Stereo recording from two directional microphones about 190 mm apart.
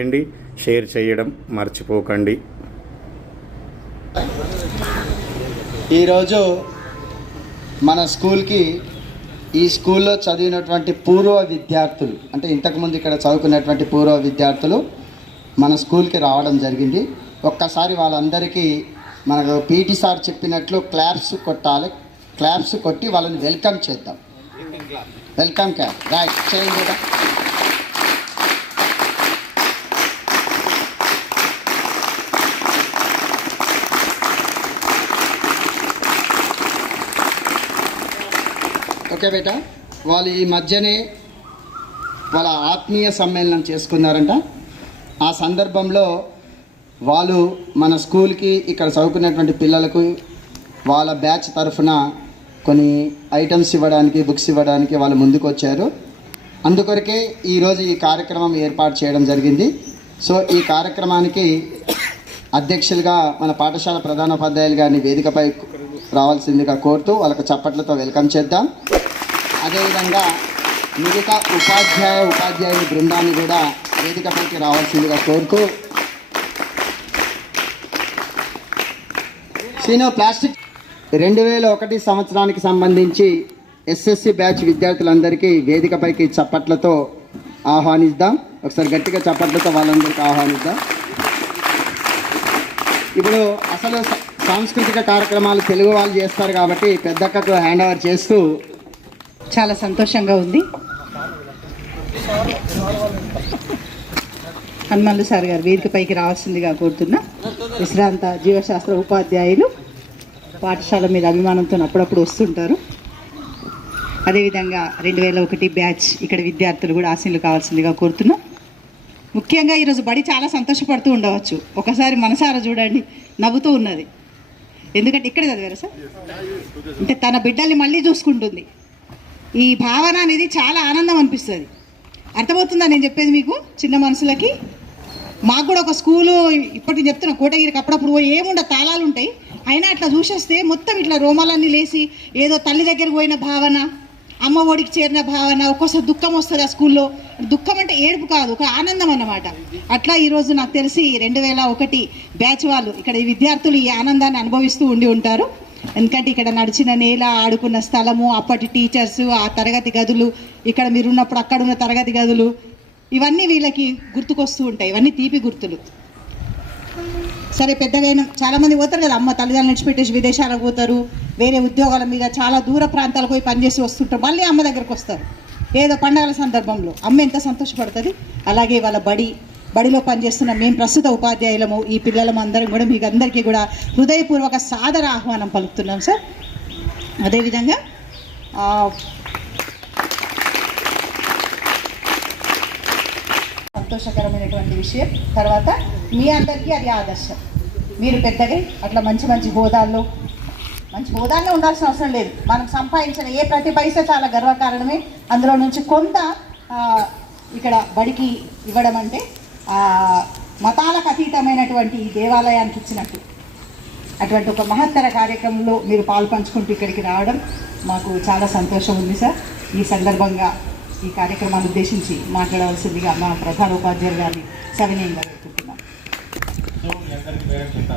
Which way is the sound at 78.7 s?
45° left (ahead or behind).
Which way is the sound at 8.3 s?
15° right (ahead or behind).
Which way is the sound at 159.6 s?
20° right (ahead or behind).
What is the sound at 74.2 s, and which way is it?
Speech, 25° right (ahead or behind).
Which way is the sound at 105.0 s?
5° right (ahead or behind).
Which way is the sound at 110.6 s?
5° right (ahead or behind).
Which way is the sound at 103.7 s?
35° left (ahead or behind).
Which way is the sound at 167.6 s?
20° right (ahead or behind).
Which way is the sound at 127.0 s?
15° right (ahead or behind).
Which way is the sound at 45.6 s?
35° right (ahead or behind).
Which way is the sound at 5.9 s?
30° right (ahead or behind).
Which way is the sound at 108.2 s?
5° right (ahead or behind).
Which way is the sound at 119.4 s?
10° right (ahead or behind).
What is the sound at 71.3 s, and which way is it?
Speech, centre (ahead or behind).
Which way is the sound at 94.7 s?
10° right (ahead or behind).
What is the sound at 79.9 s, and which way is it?
Speech, 25° right (ahead or behind).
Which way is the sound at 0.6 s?
10° right (ahead or behind).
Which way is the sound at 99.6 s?
5° right (ahead or behind).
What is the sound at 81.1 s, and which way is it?
Speech, 15° right (ahead or behind).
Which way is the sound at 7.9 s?
30° right (ahead or behind).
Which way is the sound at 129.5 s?
15° right (ahead or behind).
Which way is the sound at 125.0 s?
15° right (ahead or behind).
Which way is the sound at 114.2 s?
5° right (ahead or behind).